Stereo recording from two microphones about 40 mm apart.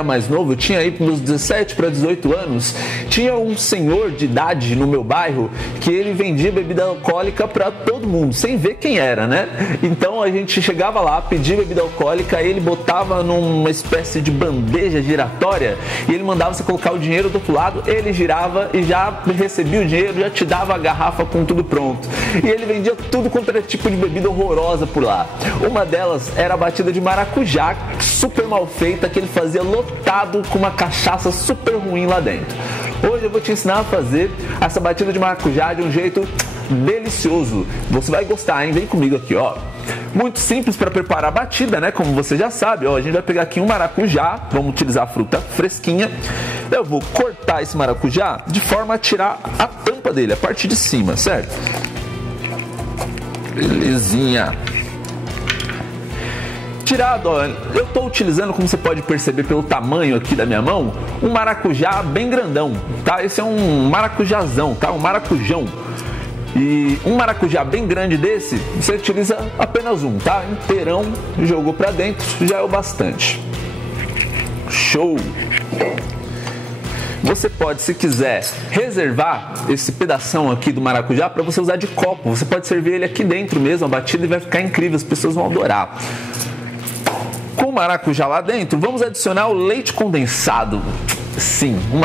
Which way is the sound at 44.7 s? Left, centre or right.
Left.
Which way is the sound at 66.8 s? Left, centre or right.
Centre.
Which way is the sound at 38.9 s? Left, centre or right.
Left.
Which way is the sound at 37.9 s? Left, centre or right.
Left.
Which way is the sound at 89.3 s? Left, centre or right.
Centre.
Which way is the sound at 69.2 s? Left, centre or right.
Centre.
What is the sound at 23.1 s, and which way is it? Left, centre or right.
A man's voice, centre.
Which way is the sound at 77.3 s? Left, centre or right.
Left.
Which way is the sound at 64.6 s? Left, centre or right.
Centre.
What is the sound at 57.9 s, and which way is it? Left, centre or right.
Speech, left.